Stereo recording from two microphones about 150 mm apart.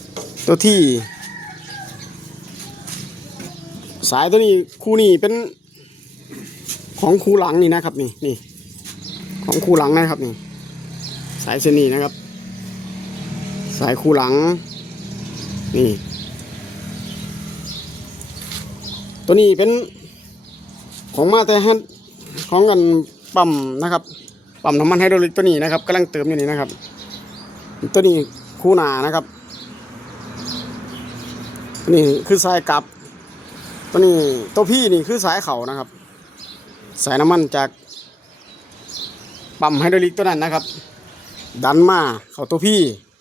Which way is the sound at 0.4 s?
20° left (ahead or behind).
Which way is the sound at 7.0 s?
30° left (ahead or behind).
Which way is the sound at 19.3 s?
40° left (ahead or behind).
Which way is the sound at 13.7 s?
25° left (ahead or behind).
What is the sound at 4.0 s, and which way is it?
Speech, 40° left (ahead or behind).